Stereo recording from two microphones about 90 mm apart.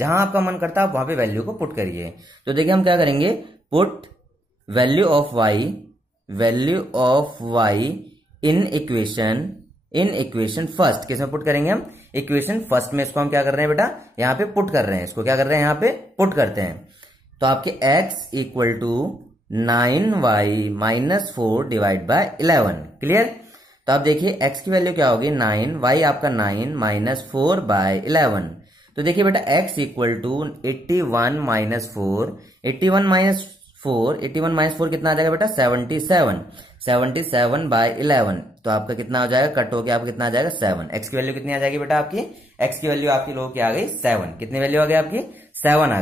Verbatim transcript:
जहां आपका मन करता है आप वहां पे वैल्यू को पुट करिए। तो देखिए हम क्या करेंगे, put value of Y, value of Y in equation, in equation first. किसमें पुट करेंगे हम, इक्वेशन फर्स्ट में। इसको हम क्या कर रहे हैं बेटा, यहाँ पे पुट कर रहे हैं, इसको क्या कर रहे हैं, यहाँ पे पुट करते हैं। तो आपके x equal to nine Y minus four divide by eleven. Clear. तो आप देखिए x की वैल्यू क्या होगी, नाइन, y आपका nine minus four by eleven. तो देखिए बेटा x equal to eighty one minus four, eighty one minus four, eighty one minus four कितना आ जाएगा बेटा, seventy seven, seventy seven by eleven. तो आपका कितना हो जाएगा, कट होके आपका कितना आ जाएगा, सेवन। x की वैल्यू कितनी आ जाएगी बेटा आपकी, x की वैल्यू आपकी लोग की आ गई सेवन। कितनी वैल्यू आ गई आपकी, सेवन आ गई।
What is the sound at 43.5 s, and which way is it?
Speech, 20° right (ahead or behind).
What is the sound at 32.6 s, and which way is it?
Speech, 50° right (ahead or behind).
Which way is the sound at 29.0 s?
60° right (ahead or behind).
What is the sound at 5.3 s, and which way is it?
Speech, 55° right (ahead or behind).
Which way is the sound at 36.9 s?
75° right (ahead or behind).